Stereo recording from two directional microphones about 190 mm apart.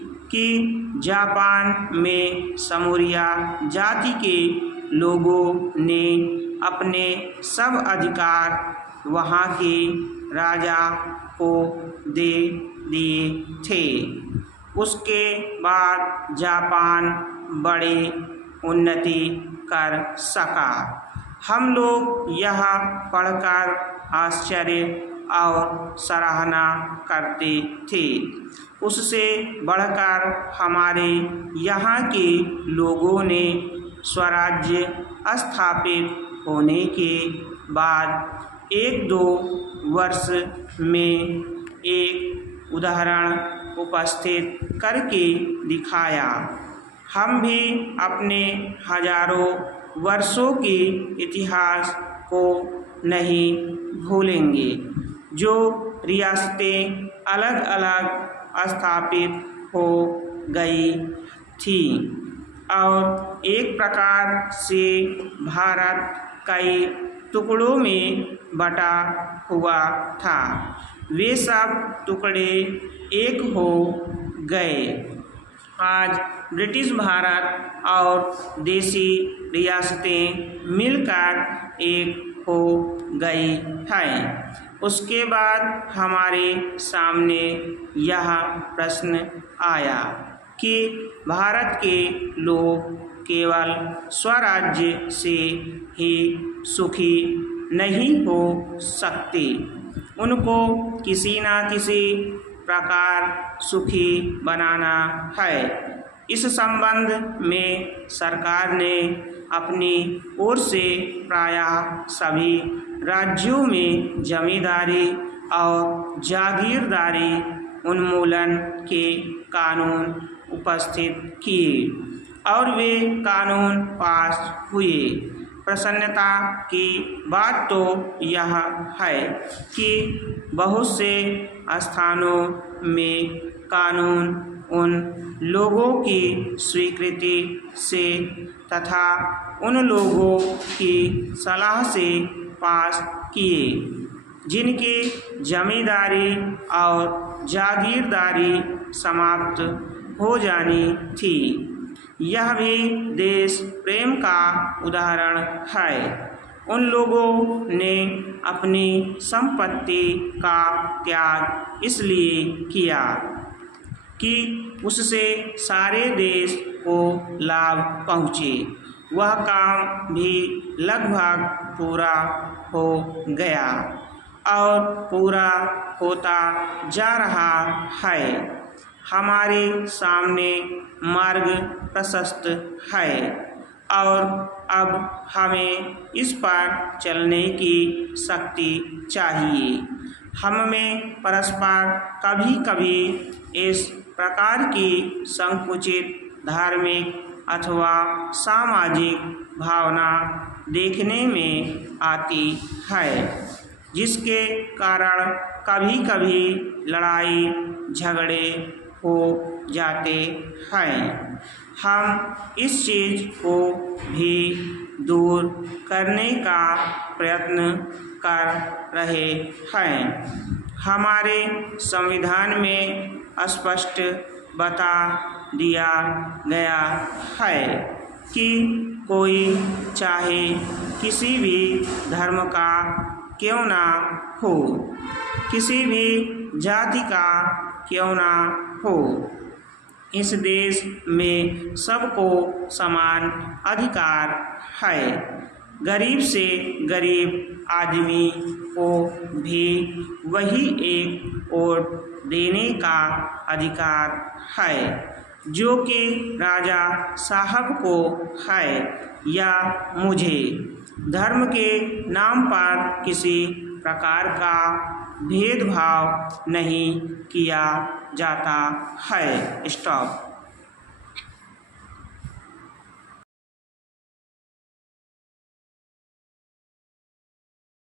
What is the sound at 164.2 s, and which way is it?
Mantra, 15° right (ahead or behind).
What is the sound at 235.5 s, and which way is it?
A man's voice, 15° right (ahead or behind).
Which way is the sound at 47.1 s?
10° right (ahead or behind).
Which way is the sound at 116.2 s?
15° right (ahead or behind).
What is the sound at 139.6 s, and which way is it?
Mantra, 10° right (ahead or behind).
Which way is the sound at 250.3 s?
15° right (ahead or behind).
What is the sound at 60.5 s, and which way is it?
Speech, 15° right (ahead or behind).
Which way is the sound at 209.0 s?
15° right (ahead or behind).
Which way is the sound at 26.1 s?
10° right (ahead or behind).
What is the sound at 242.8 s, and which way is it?
A man's voice, 15° right (ahead or behind).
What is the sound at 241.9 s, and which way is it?
Mantra, 20° right (ahead or behind).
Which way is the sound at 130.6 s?
15° right (ahead or behind).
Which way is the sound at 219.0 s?
15° right (ahead or behind).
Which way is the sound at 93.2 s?
10° right (ahead or behind).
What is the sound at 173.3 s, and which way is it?
Mantra, 15° right (ahead or behind).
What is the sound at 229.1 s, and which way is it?
A man's voice, 15° right (ahead or behind).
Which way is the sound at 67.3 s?
10° right (ahead or behind).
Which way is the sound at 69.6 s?
15° right (ahead or behind).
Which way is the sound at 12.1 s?
15° right (ahead or behind).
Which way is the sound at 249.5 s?
20° right (ahead or behind).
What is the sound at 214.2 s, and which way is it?
A man's voice, 15° right (ahead or behind).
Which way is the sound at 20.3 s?
15° right (ahead or behind).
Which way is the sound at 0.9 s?
10° right (ahead or behind).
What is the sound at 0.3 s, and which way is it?
Speech, 10° right (ahead or behind).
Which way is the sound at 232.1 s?
15° right (ahead or behind).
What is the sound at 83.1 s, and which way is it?
Speech, 15° right (ahead or behind).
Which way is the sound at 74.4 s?
15° right (ahead or behind).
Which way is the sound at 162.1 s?
15° right (ahead or behind).